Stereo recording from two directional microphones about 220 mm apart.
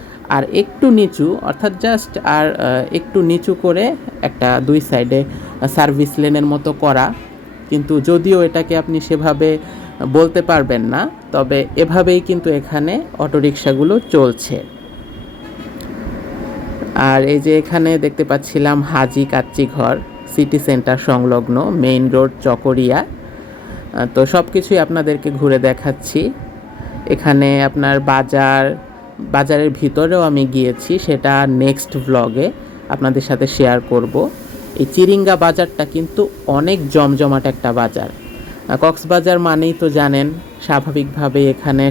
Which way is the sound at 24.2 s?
25° right (ahead or behind).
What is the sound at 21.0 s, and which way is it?
Speech, 20° right (ahead or behind).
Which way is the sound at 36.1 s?
10° right (ahead or behind).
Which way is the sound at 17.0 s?
10° right (ahead or behind).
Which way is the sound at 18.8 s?
20° right (ahead or behind).